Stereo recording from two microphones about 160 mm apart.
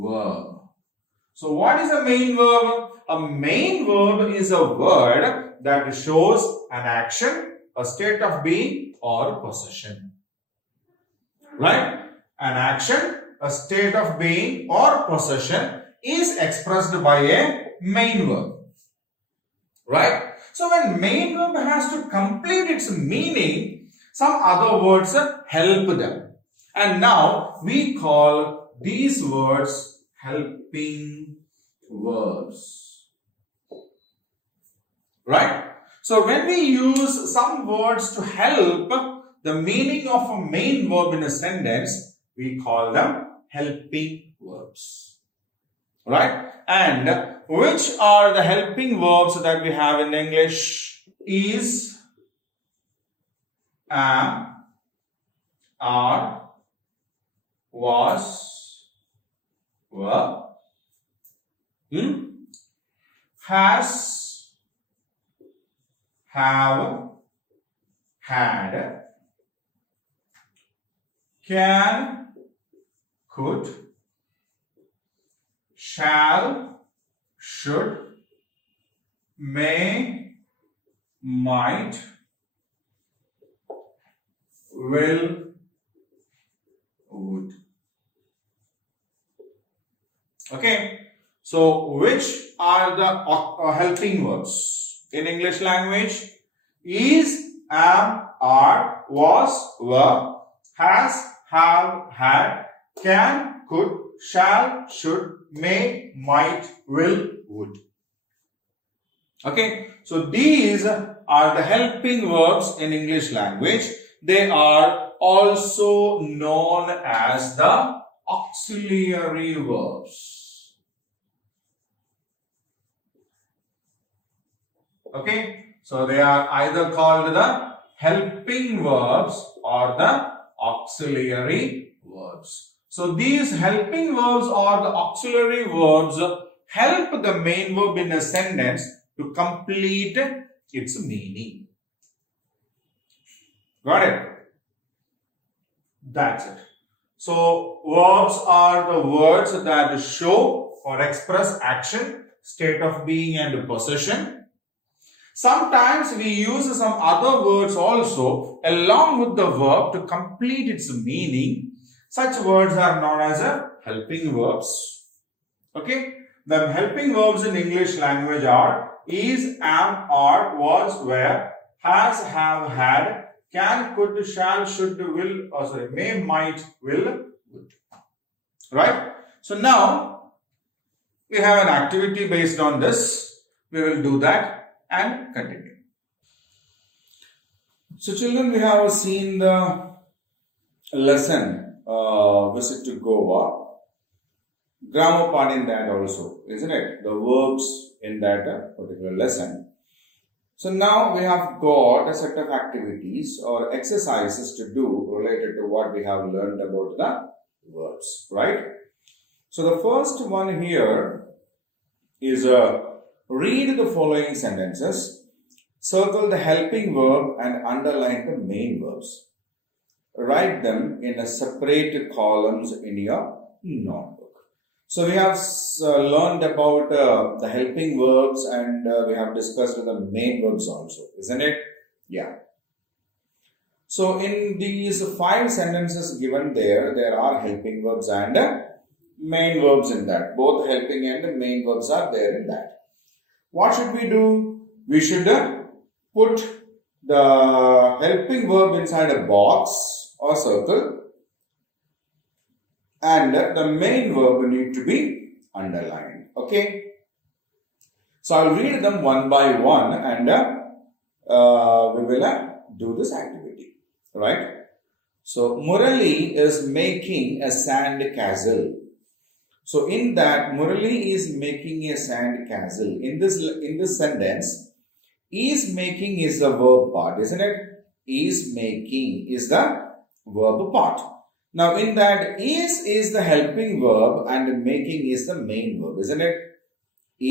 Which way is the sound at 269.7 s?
45° right (ahead or behind).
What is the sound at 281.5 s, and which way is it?
Speech, 45° right (ahead or behind).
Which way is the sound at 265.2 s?
50° right (ahead or behind).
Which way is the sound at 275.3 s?
50° right (ahead or behind).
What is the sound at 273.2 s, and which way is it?
Speech, 50° right (ahead or behind).